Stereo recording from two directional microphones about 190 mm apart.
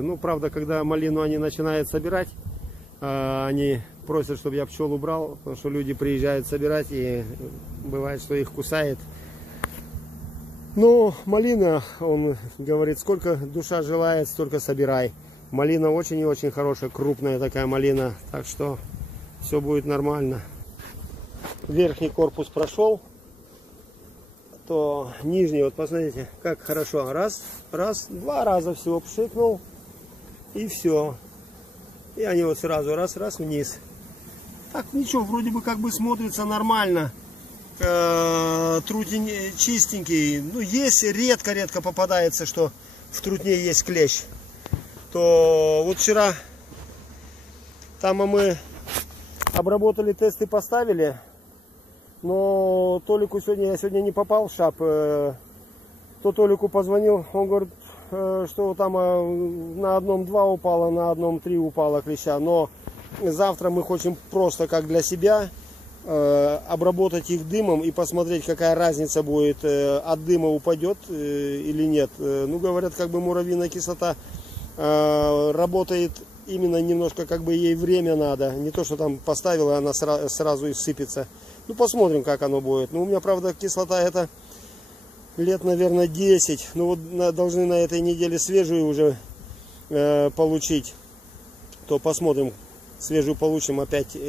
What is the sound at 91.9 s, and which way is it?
Speech, centre (ahead or behind).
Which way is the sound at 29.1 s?
10° left (ahead or behind).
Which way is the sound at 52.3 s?
15° left (ahead or behind).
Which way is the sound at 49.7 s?
15° left (ahead or behind).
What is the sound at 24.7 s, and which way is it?
Speech, centre (ahead or behind).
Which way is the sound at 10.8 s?
20° left (ahead or behind).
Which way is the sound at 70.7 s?
Centre (ahead or behind).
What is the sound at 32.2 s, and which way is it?
Speech, centre (ahead or behind).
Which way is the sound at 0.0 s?
Centre (ahead or behind).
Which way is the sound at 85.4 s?
Centre (ahead or behind).